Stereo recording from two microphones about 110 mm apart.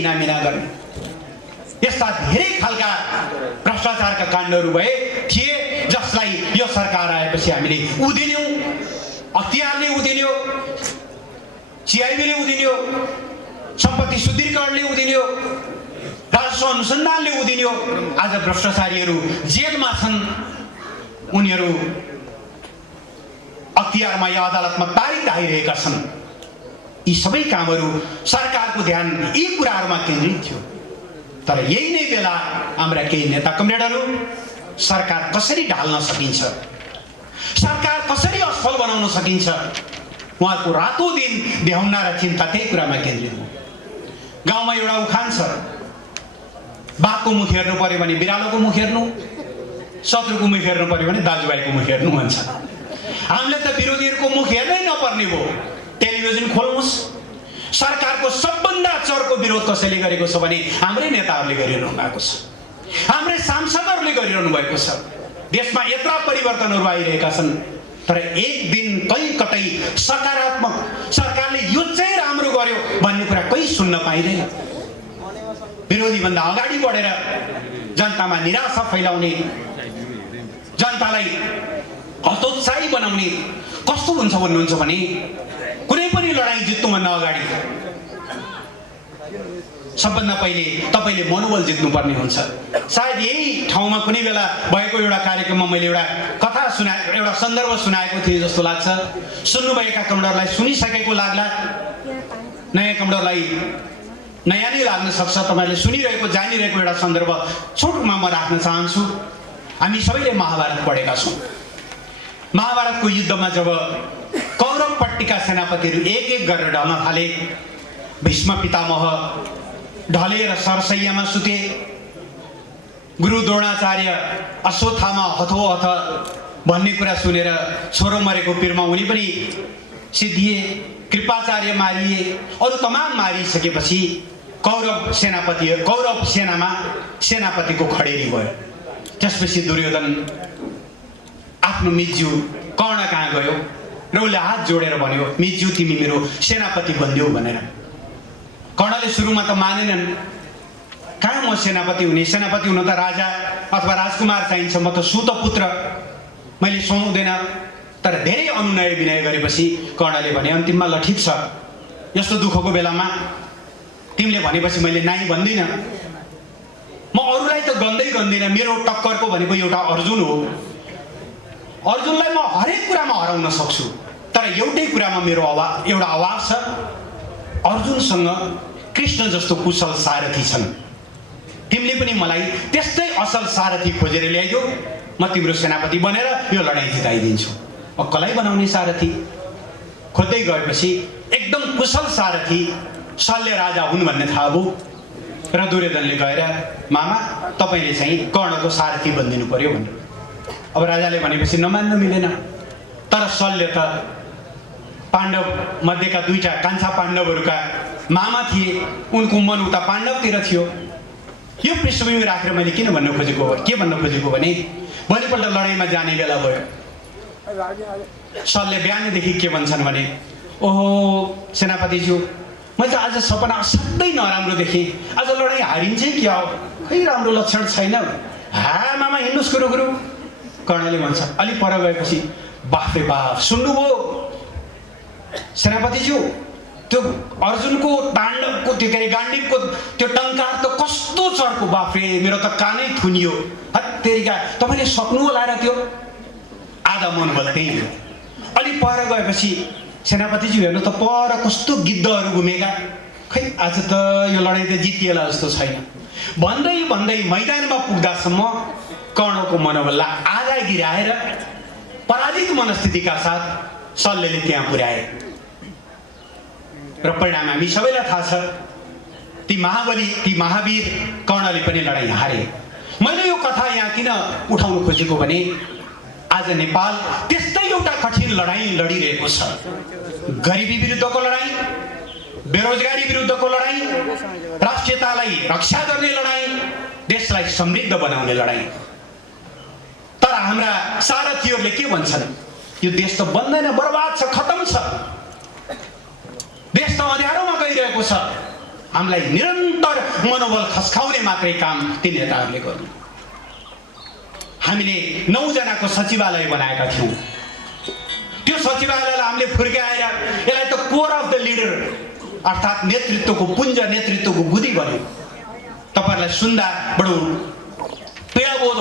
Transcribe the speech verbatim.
बिनामिना गर्ने यस्ता धेरै खालका भ्रष्टाचारका काण्डहरू भए थिए जसलाई यो सरकार आएपछि हामीले उधिन्यौं अख्तियारले उधिन्यो सीआईबीले उधिन्यो सम्पत्ति शुद्धिकरणले उधिन्यो राजस्व अनुसन्धानले उधिन्यो आज भ्रष्टाचारीहरू जेलमा छन् उनीहरू अख्तियारमा या अदालतमा तारिक आइरहेका छन् यी सबै कामहरू सरकारको ध्यान यी कुराहरूमा केन्द्रित थियो तर यही नै बेला हाम्रा केही नेता कमरेडहरू सरकार कसरी ढाल्न सकिन्छ सरकार कसरी असफल बनाउन सकिन्छ उहाँको रातो दिन भ्याउना र चिन्ता त्यही कुरामा केन्द्रित हो गाउँमा एउटा उखान छ बाघको मुख हेर्नु पर्यो भने बिरालोको मुख हेर्नु शत्रुको मुख हेर्नु पर्यो भने दाजुभाइको मुख हेर्नु भन्छ हामीले त विरोधीहरूको मुख हेर्नै नपर्ने हो टेलिभिजन खोल्नुस् सरकारको सबभन्दा चर्को विरोध कसैले गरेको छ भने हाम्रै नेताहरूले गरिरहनु भएको छ हाम्रै सांसदहरूले गरिरहनु भएको छ देशमा यत्रा परिवर्तनहरू आइरहेका छन् तर एक दिन कहीँ कतै सकारात्मक सरकारले यो चाहिँ राम्रो गर्यो भन्ने कुरा कहीँ सुन्न पाइँदैन विरोधी भन्दा अगाडि बढेर जनतामा निराशा फैलाउने जनतालाई हतोत्साही बनाउने कस्तो हुन्छ भन्नुहुन्छ भने कुनै पनि लडाई जित्नुभन्दा अगाडि सबभन्दा पहिले तपाईले मनोबल जित्नुपर्ने हुन्छ सायद यही ठाउँमा कुनै बेला भएको एउटा कार्यक्रममा मैले एउटा कथा सुना एउटा सन्दर्भ सुनाएको थिएँ जस्तो लाग्छ सुन्नुभएका कमरेडरलाई सुनिसकेको लाग्ला नयाँ कमरेडरलाई नयाँ नै लाग्न सक्छ तपाईले सुनिरहेको जानिरहेको एउटा सन्दर्भ छोटोमा म राख्न चाहन्छु हामी सबैले महाभारत पढेका छौँ महाभारतको युद्धमा जब कौरव पट्टिका सेनापतिहरू एक एक गरेर ढल्न थाले भीष्म पितामह ढलेर सरसैयामा सुते गुरु द्रोणाचार्य अश्वत्थामा हथोहथ भन्ने कुरा सुनेर छोरो मरेको पिरमा उनी पनि सिद्धिए कृपाचार्य मारिए अरू तमाम मारिसकेपछि कौरव सेनापति कौरव सेनामा सेनापतिको खडेरी भयो त्यसपछि दुर्योधन आफ्नो मिज्यू कर्ण कहाँ गयो र उसले हात जोडेर भन्यो मिज्यू तिमी मेरो सेनापति बन्दियौ भनेर कर्णले सुरुमा त मानेनन् कहाँ म सेनापति हुने सेनापति हुन त राजा अथवा राजकुमार चाहिन्छ म त सुतपुत्र मैले सुहाउँदैन तर धेरै अनुनय विनय गरेपछि कर्णले भने अन्तिममा ल ठिक छ यस्तो दुःखको बेलामा तिमीले भनेपछि मैले नाइ भन्दिनँ म अरूलाई त गन्दै गन्दिनँ, मेरो टक्करको भनेको एउटा अर्जुन हो। अर्जुनलाई म हरेक कुरामा हराउन सक्छु, तर एउटै कुरामा मेरो अभाव एउटा अभाव छ। अर्जुनसँग कृष्ण जस्तो कुशल सारथी छन्। तिमीले पनि मलाई त्यस्तै असल सारथी खोजेर ल्याइदेऊ, म तिम्रो सेनापति बनेर यो लडाईँ जिताइदिन्छु। कसलाई बनाउने सारथी खोज्दै गएपछि एकदम कुशल सारथी शल्य राजा हुन् भन्ने थाहा भयो र दुर्योधनले गएर मामा तपाईँले चाहिँ कर्णको सारथी बनिदिनु पर्यो भनेर। अब राजाले भनेपछि नमान्न मिलेन, तर शल्य त पाण्डव मध्येका दुईटा कान्छा पाण्डवहरूका मामा थिए, उनको मन उता पाण्डवतिर थियो। यो पृष्ठभूमि राखेर मैले किन भन्नु खोजेको के भन्नु खोजेको भने भोलिपल्ट लडाइँमा जाने बेला भयो। शल्य बिहानदेखि के भन्छन् भने ओहो सेनापतिज्यू, मैले त आज सपना असाध्यै नराम्रो देखेँ, आज लडाइँ हारिन्छ क्या हो, खै राम्रो लक्षण छैन। हा मामा हिँड्नुहोस् गुरु गुरु। कर्णले भन्छ अलिक पर गएपछि बाफे बाफ सुन्नुभयो सेनापतिज्यू, त्यो अर्जुनको ताण्डवको त्यो के अरे गाण्डीवको त्यो टङ्कार त कस्तो चर्को, बाफे मेरो त कानै थुनियो। हत्तेरिका तपाईँले सक्नु होला र त्यो आधा मनोबल त्यही हो। अलिक पर गएपछि सेनापतिज्यू हेर्नु त पर कस्तो गिद्धहरू घुमेका, खै आज त यो लडाइँ त जितिएला जस्तो छैन। भन्दै भन्दै मैदानमा पुग्दासम्म कर्णको मनोबललाई आधा गिराएर पराजित मनस्थितिका साथ शल्यले त्यहाँ पुर्याए र परिणाम हामी सबैलाई थाहा छ। ती महाबली ती महावीर कर्णले पनि लडाइँ हारे। मैले यो कथा यहाँ किन उठाउनु खोजेको भने आज नेपाल त्यस्तै एउटा कठिन लडाइँ लडिरहेको छ। गरिबी विरुद्धको लडाइँ, बेरोजगारी विरुद्धको लडाइँ, राष्ट्रियतालाई रक्षा गर्ने लडाइँ, देशलाई समृद्ध बनाउने लडाइँ। तर हाम्रा सारथीहरूले के भन्छन्, यो देश त बन्दैन, बर्बाद छ, खतम छ, देश त अँध्यारोमा गइरहेको छ। हामीलाई निरन्तर मनोबल खस्काउने मात्रै काम ती नेताहरूले गर्नु। हामीले नौजनाको सचिवालय बनाएका थियौँ। त्यो सचिवालयलाई हामीले फुर्काएर यसलाई त कोर अफ द लिडर अर्थात् नेतृत्वको पुञ्ज, नेतृत्वको बुद्धि बन्यो। तपाईँहरूलाई सुन्दा बडो पीडाबोध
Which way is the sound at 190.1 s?
55° left (ahead or behind).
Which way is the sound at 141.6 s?
55° left (ahead or behind).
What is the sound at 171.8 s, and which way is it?
A man's voice, 55° left (ahead or behind).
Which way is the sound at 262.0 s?
55° left (ahead or behind).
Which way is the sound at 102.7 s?
55° left (ahead or behind).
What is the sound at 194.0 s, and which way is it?
A man's voice, 60° left (ahead or behind).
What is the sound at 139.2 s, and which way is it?
A man's voice, 60° left (ahead or behind).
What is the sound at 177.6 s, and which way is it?
A man's voice, 55° left (ahead or behind).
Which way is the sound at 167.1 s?
55° left (ahead or behind).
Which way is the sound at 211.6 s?
55° left (ahead or behind).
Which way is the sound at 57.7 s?
55° left (ahead or behind).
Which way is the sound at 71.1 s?
60° left (ahead or behind).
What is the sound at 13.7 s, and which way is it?
A man's voice, 60° left (ahead or behind).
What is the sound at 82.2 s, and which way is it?
A man's voice, 55° left (ahead or behind).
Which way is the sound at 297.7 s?
55° left (ahead or behind).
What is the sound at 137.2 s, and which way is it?
A man's voice, 55° left (ahead or behind).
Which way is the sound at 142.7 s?
55° left (ahead or behind).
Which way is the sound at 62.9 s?
55° left (ahead or behind).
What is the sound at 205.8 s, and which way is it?
A man's voice, 55° left (ahead or behind).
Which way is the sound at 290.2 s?
55° left (ahead or behind).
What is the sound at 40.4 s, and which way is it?
A man's voice, 55° left (ahead or behind).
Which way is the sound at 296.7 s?
55° left (ahead or behind).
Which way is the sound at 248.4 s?
60° left (ahead or behind).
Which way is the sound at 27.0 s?
55° left (ahead or behind).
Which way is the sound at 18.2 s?
55° left (ahead or behind).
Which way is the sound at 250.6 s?
60° left (ahead or behind).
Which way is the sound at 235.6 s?
55° left (ahead or behind).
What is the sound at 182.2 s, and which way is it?
A man's voice, 60° left (ahead or behind).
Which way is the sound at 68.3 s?
60° left (ahead or behind).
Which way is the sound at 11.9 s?
55° left (ahead or behind).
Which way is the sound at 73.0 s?
60° left (ahead or behind).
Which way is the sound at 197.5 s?
60° left (ahead or behind).